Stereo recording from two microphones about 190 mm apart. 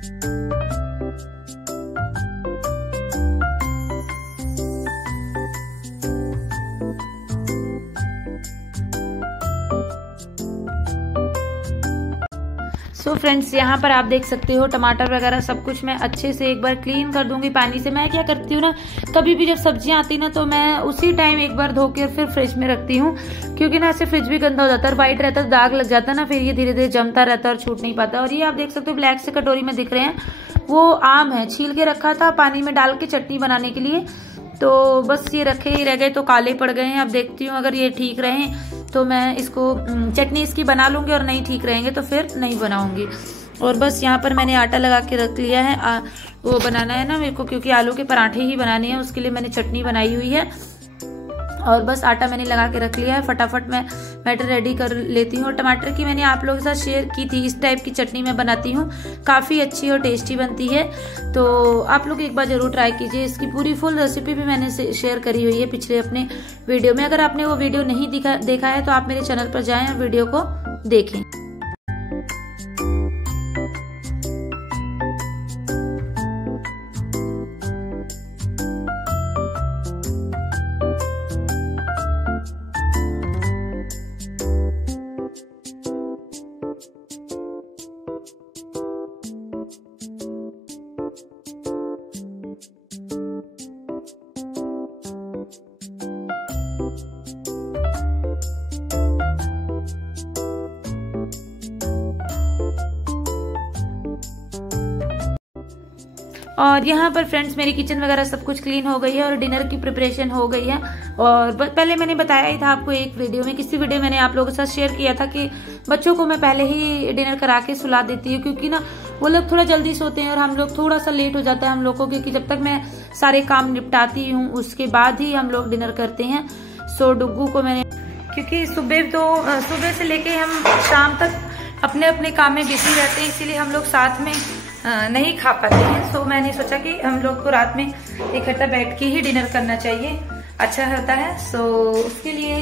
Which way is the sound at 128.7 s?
5° left (ahead or behind).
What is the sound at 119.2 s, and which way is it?
A woman's voice, 15° right (ahead or behind).